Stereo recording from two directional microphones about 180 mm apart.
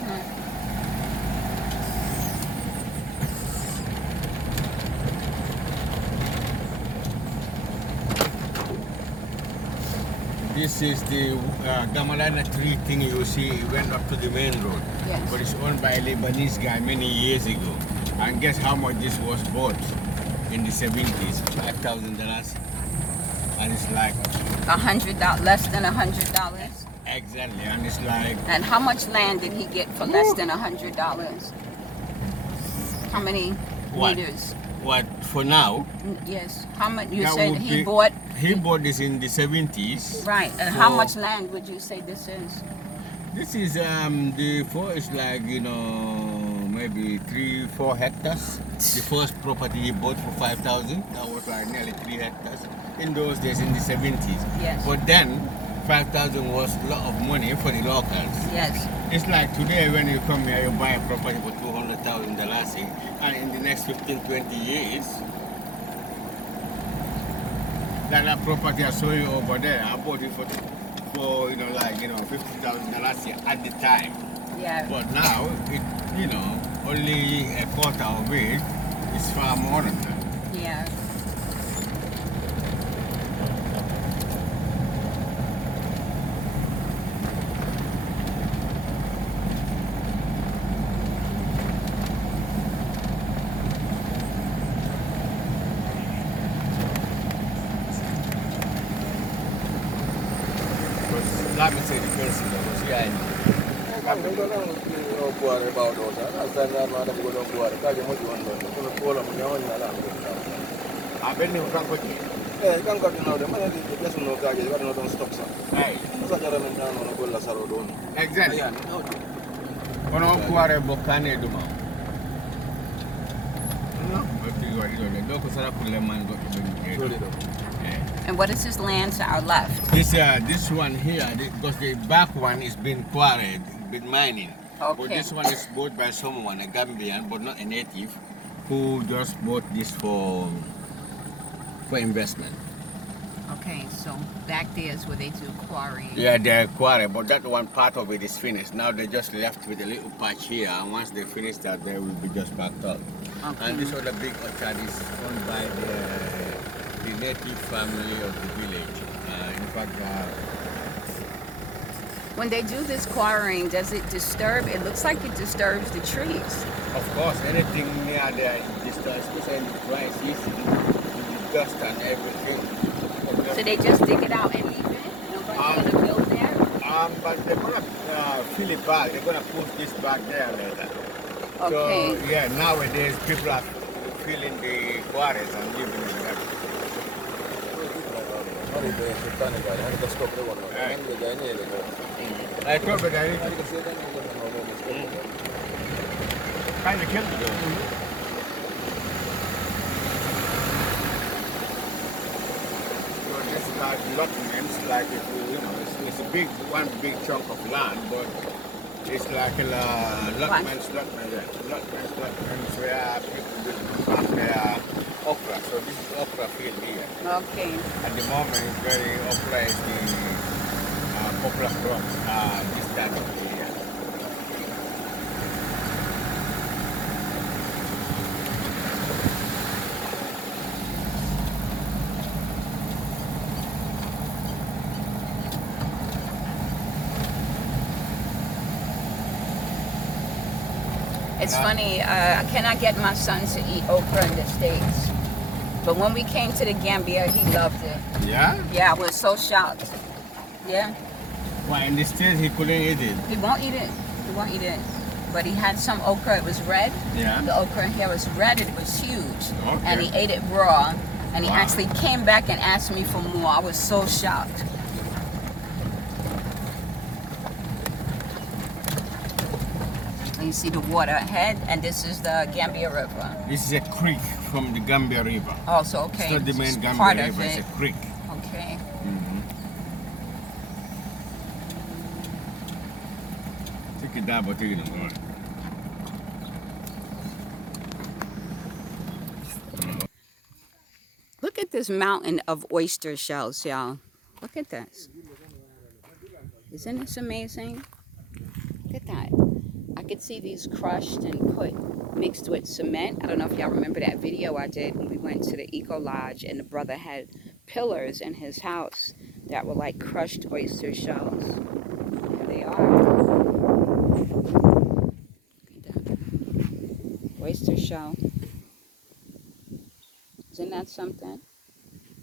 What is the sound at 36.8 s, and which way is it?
Speech, 10° left (ahead or behind).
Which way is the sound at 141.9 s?
60° left (ahead or behind).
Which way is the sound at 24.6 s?
Centre (ahead or behind).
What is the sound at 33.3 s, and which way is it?
Speech, 10° left (ahead or behind).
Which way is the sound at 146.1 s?
60° left (ahead or behind).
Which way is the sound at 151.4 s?
50° left (ahead or behind).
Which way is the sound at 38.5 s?
45° left (ahead or behind).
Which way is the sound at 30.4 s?
10° left (ahead or behind).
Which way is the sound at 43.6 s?
50° left (ahead or behind).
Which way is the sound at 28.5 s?
5° left (ahead or behind).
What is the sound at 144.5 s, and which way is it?
Speech, centre (ahead or behind).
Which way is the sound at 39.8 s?
5° left (ahead or behind).